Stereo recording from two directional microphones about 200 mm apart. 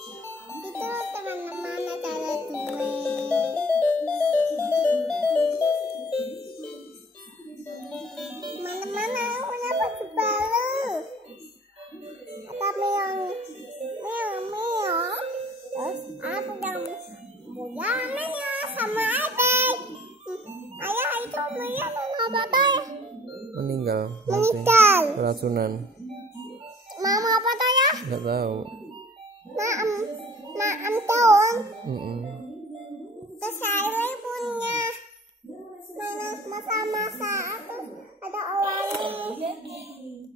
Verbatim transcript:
Itu teman-teman cara duwe. Teman-teman aku punya baju baru. Ada meong, meong, meong. Terus aku yang punya meong sama adik. Ayah itu meong apa toh? Meninggal. Meninggal. Keracunan. Mama apa toh ya? Nggak tahu. Maam, maam tahun. Mm -mm. Terus saya punya masa-masa atau ada orang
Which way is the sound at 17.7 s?
5° right (ahead or behind).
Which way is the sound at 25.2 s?
50° right (ahead or behind).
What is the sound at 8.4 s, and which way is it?
Music, 25° right (ahead or behind).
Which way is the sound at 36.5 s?
15° right (ahead or behind).